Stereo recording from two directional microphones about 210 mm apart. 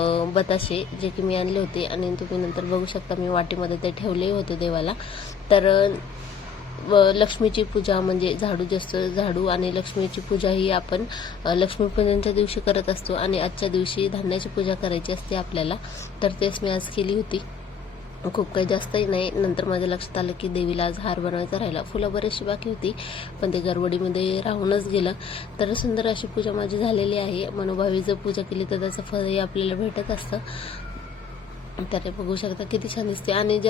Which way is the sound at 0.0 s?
25° left (ahead or behind).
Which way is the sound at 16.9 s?
25° left (ahead or behind).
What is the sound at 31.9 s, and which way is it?
Speech, 25° left (ahead or behind).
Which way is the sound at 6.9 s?
20° left (ahead or behind).